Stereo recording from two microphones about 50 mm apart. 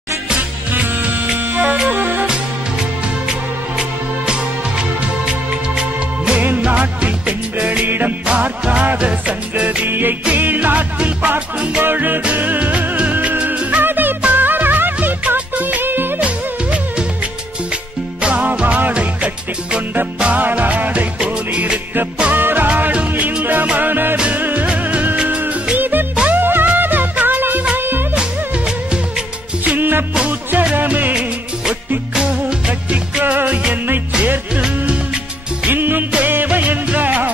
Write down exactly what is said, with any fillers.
நாட்டில் பெண்களிடம் பார்க்காத சங்கதியை கீழ் நாட்டில் பார்க்கும் பொழுது அதை பாராட்டி பாட்டு எழுது. பாவாடை கட்டிக்கொண்ட பாலாடை போலிருக்க போராடும் இந்த மனது இது போராத காலை வயது. சின்ன பூச்சரமே ஒட்டிக்கோ கட்டிக்கோ என்னை சேர்த்து இன்னும் தேவை என்றால்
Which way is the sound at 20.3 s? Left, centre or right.
Right.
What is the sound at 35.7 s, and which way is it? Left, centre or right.
Music, right.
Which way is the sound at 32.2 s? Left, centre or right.
Right.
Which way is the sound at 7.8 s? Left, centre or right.
Right.